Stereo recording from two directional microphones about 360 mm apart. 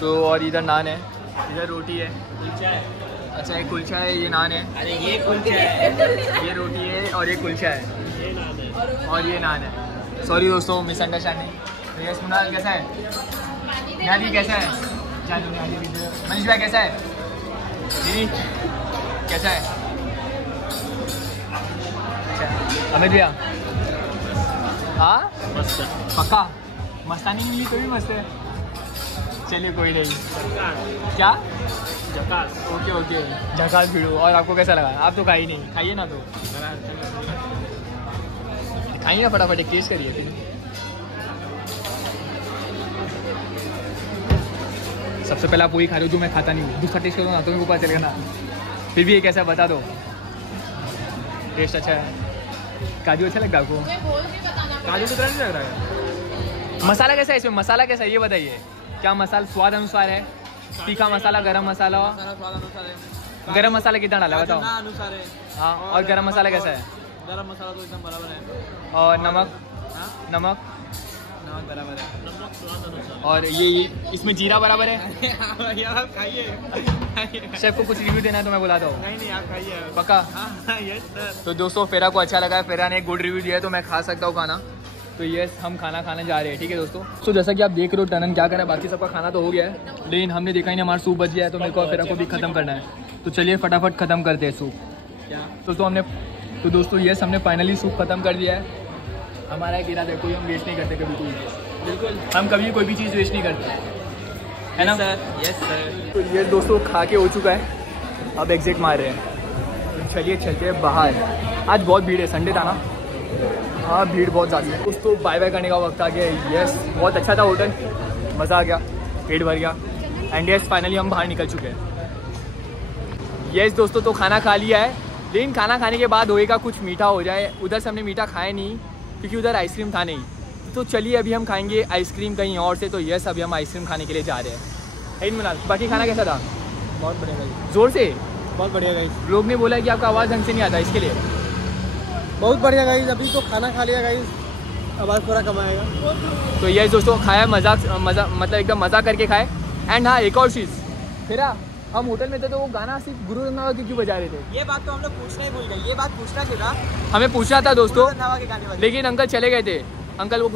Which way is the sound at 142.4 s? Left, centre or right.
Centre.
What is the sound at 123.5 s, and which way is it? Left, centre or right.
Speech, centre.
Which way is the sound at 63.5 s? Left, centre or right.
Left.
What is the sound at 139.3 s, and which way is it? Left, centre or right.
Speech, centre.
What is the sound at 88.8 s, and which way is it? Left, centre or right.
Speech, left.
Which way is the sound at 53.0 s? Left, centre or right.
Left.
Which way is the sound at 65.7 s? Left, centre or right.
Left.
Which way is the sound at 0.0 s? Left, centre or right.
Centre.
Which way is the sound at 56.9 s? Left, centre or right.
Left.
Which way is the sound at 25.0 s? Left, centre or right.
Left.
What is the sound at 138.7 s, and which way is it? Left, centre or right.
Speech, centre.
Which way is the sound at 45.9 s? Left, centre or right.
Left.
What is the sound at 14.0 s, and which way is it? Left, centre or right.
Speech, centre.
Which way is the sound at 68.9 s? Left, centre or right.
Left.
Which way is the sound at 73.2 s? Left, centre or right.
Left.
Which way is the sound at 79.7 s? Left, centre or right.
Left.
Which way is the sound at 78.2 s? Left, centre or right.
Left.